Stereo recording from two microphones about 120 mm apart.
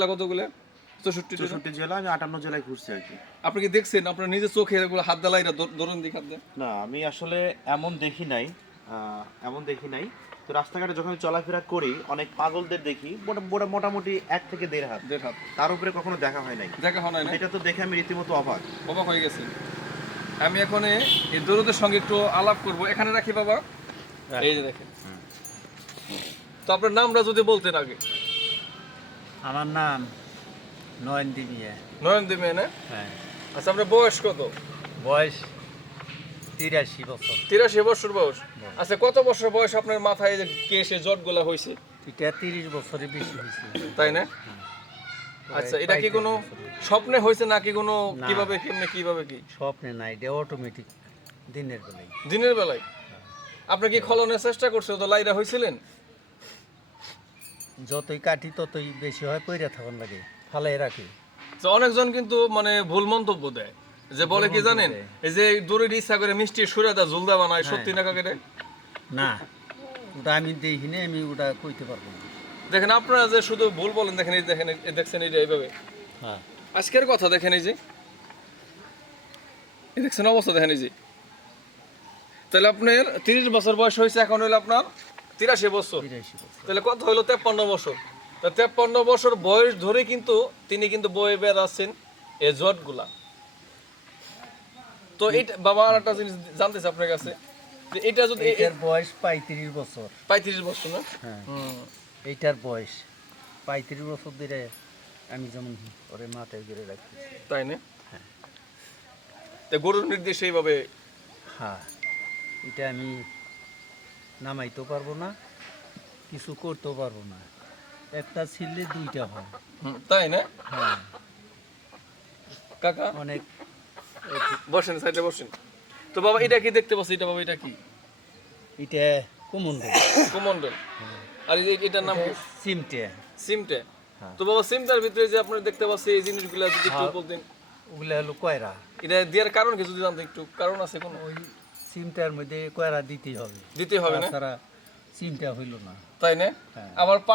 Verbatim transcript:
কতগুলো? চৌষট্টি জেলা, আমি আটান্ন জেলায় ঘুরছি আর কি। আপনি কি দেখছেন আপনার নিজের চোখে এগুলো হাত দালাই ধরুন দিক হাত দেন? না, আমি আসলে এমন দেখি নাই, এমন দেখি নাই। তো রাস্তাঘাটে যখন চলাফেরা করি অনেক পাগলদের দেখি মোটামুটি এক থেকে দেড় হাত দেড় হাত তার উপরে কখনো দেখা হয় নাই। দেখা হয় নাই, এটা তো দেখে আমি রীতিমতো অবাক অবাক হয়ে গেছি। আমি এখন এই দরুদের সঙ্গে একটু আলাপ করব। এখানে রাখি বাবা, এই যে দেখেন। তো আপনার নামটা যদি বলতেন আগে। আমার নাম নয়নদী মিয়া। নয়নদী মিয়া না? হ্যাঁ। আচ্ছা, আপনার বয়স কত? বয়স তিরাশি বছর। তিরাশি বছর বয়স। আচ্ছা, কত বছর বয়স আপনার মাথায় যে কেশে জটগুলা হয়েছে? এটা তিরিশ বছরের বেশি হয়েছে। তাই না? আচ্ছা, এটা কি কোনো স্বপ্নে হয়েছে নাকি কোনো কিভাবে কেমনে কিভাবে কি? স্বপ্নে না, এটা অটোমেটিক দিনের বেলায়। দিনের বেলায়? আপনি কি খলনের চেষ্টা করছেন? তো লাইরা হয়েছিলেন? যতই কাটি ততই বেশি হয়, পয়রা থাকুন লাগে, ফালাই রাখি। তো অনেকজন কিন্তু মানে ভুল মন্তব্য দেয়, যে বলে কি জানেন, এই যে দড়ির ইচ্ছা করে মিষ্টি সুরাদা জুলদা বানায়, সত্যি না কাকে? না, ওটা আমি দেখিনি, আমি ওটা কইতে পারবো না। দেখেন আপনারা যে শুধু ভুল বলেন, দেখেন এই দেখেন দেখছেন এই যে এইভাবে। হ্যাঁ, আজকের কথা দেখেন, এই যে এই দেখছেন অবস্থা দেখেন, এই যে। তাহলে আপনার তিরিশ বছর বয়স হয়েছে, এখন হইলো আপনার তিরাশি বছর। তাহলে কত হইলো? তেপ্পান্ন বছর। তা তেপ্পান্ন বছর বয়স ধরে কিন্তু তিনি কিন্তু বয়ে বেড়াচ্ছেন এই জটগুলা। তো এটা বাবা আর একটা জিনিস জানতে চাই আপনার কাছে, যে এটা যদি এর বয়স পঁয়ত্রিশ বছর। পঁয়ত্রিশ বছর না? হ্যাঁ, এইটার বয়স পঁয়ত্রিশ বছর ধরে আমি যেমন ওরে মাথায় ধরে রাখছি। তাই না? হ্যাঁ। তো গরুর নির্দেশে এইভাবে? হ্যাঁ, এটা আমি নামাইতেও পারবো না, কিছু করতেও পারবো না। একটা ছিলে দুইটা হয়। তাই না? হ্যাঁ। কাকা অনেক বসেন, সাইডে বসেন। তো বাবা এটা কি দেখতে পাচ্ছি? এটা বাবা এটা কি? এটা কুমন্ডল। কুমন্ডল। আর এটার নাম সিমটে। সিমটে। তো বাবা সিমটার ভিতরে যে আপনারা দেখতে পাচ্ছি এই জিনিসগুলো যদি একটু বলতেন। ওগুলা হলো কয়রা। এটা দেওয়ার কারণ কি যদি জানতে একটু? কারণ আছে কোন? ওই সিমটার মধ্যে কয়রা দিতে হবে। দিতে হবে না? তারা সিমটা হইল না। তাই না? আবার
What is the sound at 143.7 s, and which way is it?
A man's voice, 35° left (ahead or behind).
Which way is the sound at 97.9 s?
50° left (ahead or behind).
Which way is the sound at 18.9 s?
45° left (ahead or behind).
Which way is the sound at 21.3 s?
25° left (ahead or behind).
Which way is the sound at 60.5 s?
30° left (ahead or behind).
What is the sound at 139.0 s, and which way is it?
A man's voice, 30° left (ahead or behind).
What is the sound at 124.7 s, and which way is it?
Speech, 20° left (ahead or behind).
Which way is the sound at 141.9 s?
20° left (ahead or behind).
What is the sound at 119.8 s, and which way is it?
Speech, 45° left (ahead or behind).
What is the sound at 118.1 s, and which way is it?
Speech, 25° left (ahead or behind).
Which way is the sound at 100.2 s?
40° left (ahead or behind).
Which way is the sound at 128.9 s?
80° left.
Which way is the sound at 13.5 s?
20° left (ahead or behind).